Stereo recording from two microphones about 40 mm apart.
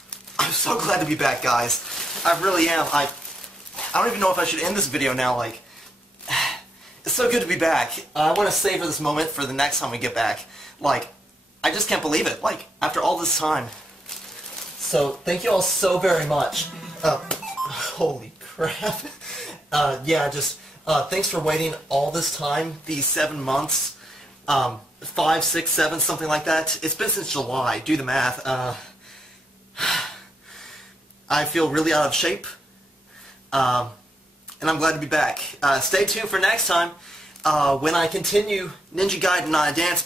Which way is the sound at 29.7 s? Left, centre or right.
Centre.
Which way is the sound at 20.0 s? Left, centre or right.
Centre.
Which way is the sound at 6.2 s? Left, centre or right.
Centre.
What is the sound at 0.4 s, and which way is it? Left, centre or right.
Speech, centre.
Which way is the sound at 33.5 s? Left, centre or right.
Centre.